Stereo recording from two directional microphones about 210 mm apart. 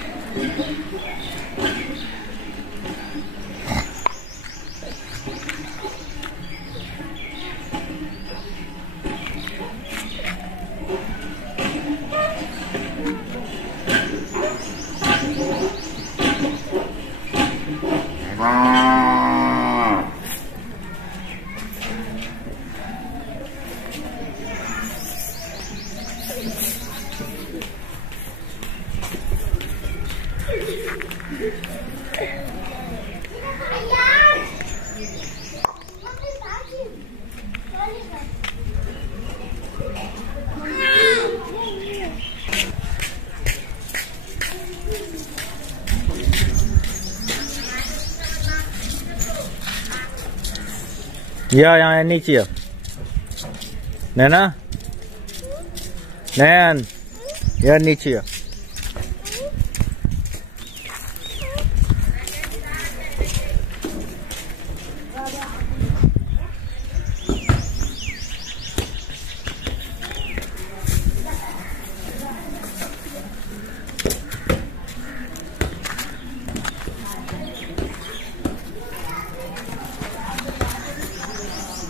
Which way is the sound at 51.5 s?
15° right (ahead or behind).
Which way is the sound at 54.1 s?
20° right (ahead or behind).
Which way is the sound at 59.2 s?
45° right (ahead or behind).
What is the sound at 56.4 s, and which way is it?
Speech, 15° right (ahead or behind).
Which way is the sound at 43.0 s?
45° right (ahead or behind).